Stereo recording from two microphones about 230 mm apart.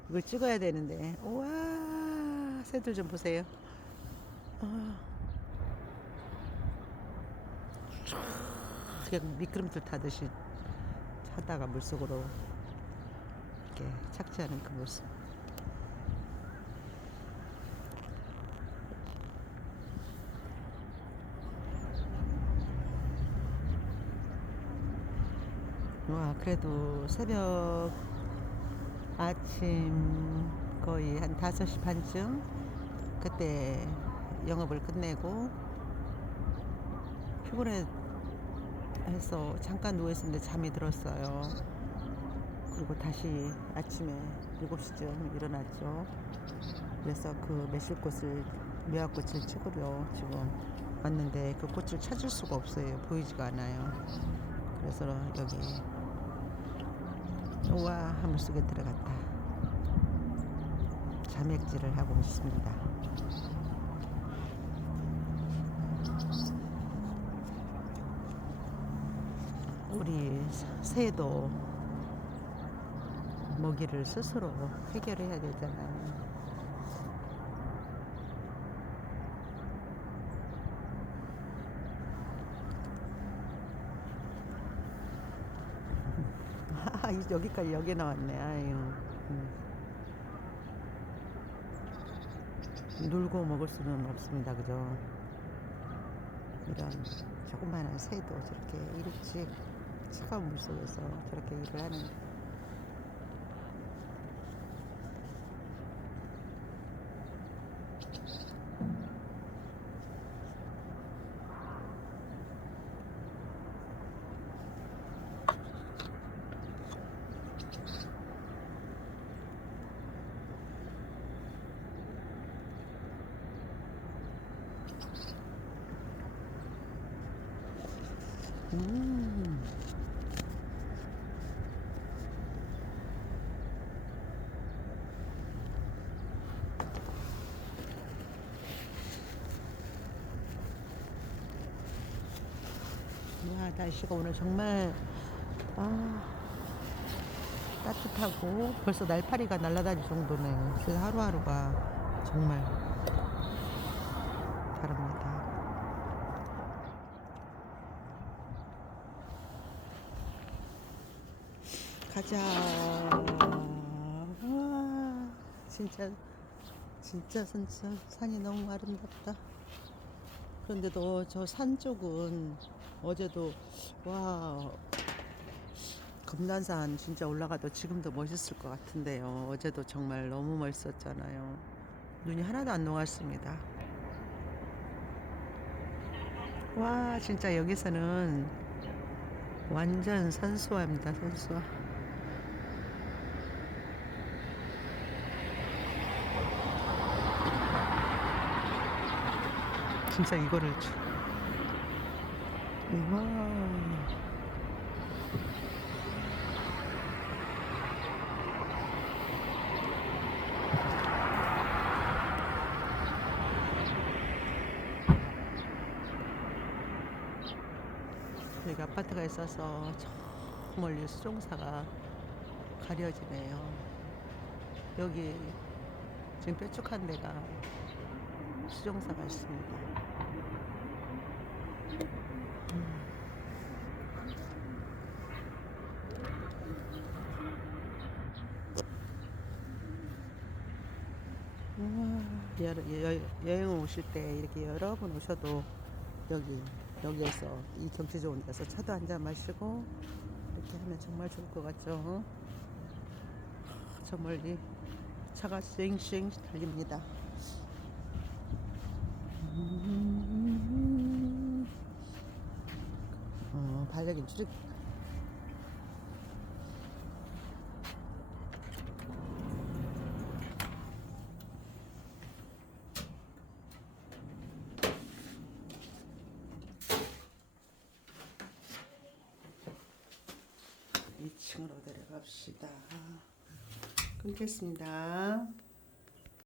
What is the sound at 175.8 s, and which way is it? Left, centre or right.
Speech, centre.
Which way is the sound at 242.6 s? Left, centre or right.
Centre.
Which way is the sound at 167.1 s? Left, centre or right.
Centre.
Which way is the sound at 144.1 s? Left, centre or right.
Centre.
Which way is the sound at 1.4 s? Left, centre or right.
Centre.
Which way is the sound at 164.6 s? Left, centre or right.
Centre.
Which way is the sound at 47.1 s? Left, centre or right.
Centre.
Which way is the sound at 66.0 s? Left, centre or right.
Centre.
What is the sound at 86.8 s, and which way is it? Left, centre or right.
Speech, centre.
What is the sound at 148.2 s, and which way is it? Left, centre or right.
Speech, centre.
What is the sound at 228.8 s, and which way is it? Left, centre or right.
Speech, centre.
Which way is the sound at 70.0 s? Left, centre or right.
Centre.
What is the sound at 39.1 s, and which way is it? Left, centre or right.
Speech, centre.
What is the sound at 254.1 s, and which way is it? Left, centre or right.
Speech, centre.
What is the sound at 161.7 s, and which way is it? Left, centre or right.
Drawer open or close, left.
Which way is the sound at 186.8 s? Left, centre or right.
Centre.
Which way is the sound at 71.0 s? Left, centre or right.
Centre.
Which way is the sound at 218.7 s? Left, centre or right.
Centre.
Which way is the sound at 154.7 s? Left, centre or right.
Centre.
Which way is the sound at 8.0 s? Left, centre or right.
Centre.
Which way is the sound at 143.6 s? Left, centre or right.
Left.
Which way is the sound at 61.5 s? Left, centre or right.
Centre.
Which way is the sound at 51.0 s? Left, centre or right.
Centre.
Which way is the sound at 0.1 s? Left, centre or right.
Centre.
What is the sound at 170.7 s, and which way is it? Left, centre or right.
Speech, left.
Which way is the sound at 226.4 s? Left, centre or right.
Centre.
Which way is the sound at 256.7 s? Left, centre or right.
Centre.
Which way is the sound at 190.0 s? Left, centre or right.
Centre.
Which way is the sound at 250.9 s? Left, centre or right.
Centre.